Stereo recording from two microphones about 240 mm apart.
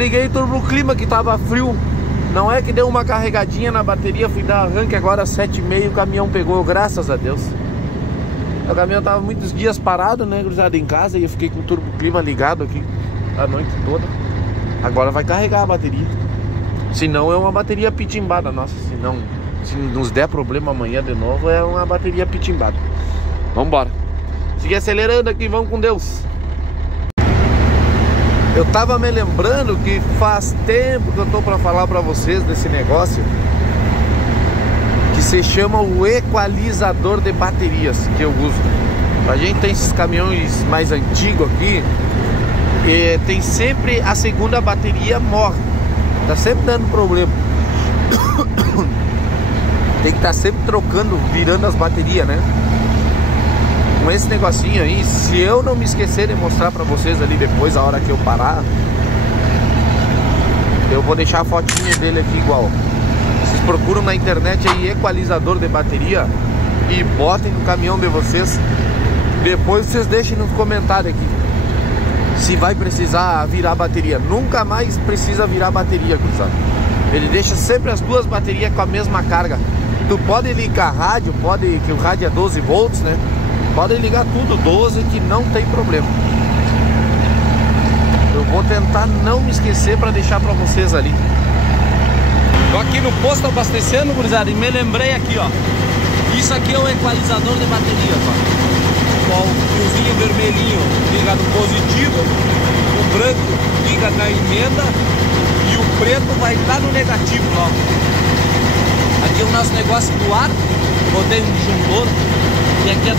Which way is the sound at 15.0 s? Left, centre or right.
Centre.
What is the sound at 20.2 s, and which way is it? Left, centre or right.
Speech, centre.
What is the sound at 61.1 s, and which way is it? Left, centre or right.
Speech, centre.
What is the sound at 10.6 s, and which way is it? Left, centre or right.
Speech, left.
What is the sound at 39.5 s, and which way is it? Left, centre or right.
Speech, centre.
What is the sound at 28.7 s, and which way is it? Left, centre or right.
Speech, centre.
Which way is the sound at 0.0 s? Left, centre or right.
Centre.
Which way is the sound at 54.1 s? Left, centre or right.
Centre.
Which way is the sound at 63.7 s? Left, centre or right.
Centre.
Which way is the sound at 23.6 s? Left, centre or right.
Centre.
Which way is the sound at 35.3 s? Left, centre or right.
Centre.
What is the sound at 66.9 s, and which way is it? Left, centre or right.
Speech, centre.